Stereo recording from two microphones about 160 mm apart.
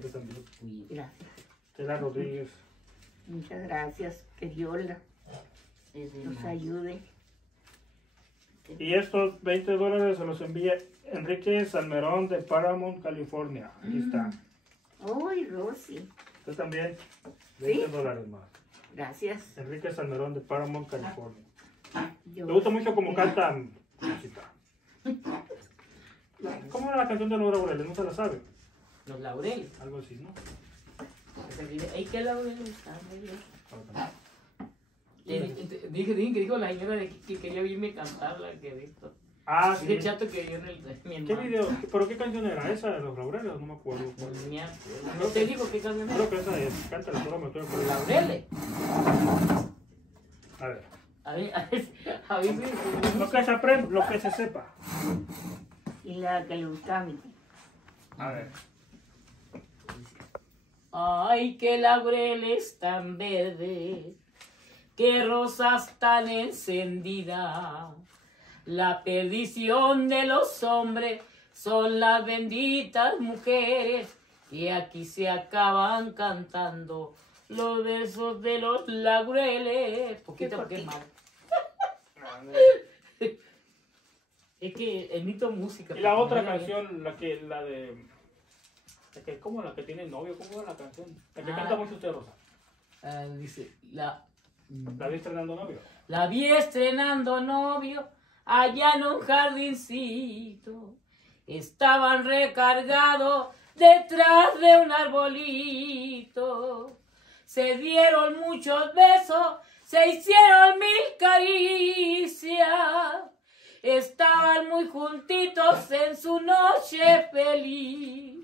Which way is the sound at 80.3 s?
Centre (ahead or behind).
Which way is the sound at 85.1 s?
Centre (ahead or behind).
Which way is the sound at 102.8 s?
25° right (ahead or behind).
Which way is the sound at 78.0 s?
Centre (ahead or behind).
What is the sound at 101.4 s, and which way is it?
Female singing, centre (ahead or behind).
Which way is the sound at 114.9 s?
20° right (ahead or behind).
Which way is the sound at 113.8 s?
Centre (ahead or behind).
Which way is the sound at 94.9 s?
Centre (ahead or behind).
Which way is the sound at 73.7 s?
Centre (ahead or behind).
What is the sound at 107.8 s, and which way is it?
Speech, 20° right (ahead or behind).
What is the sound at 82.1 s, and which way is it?
Speech, centre (ahead or behind).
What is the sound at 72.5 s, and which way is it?
Speech, 20° right (ahead or behind).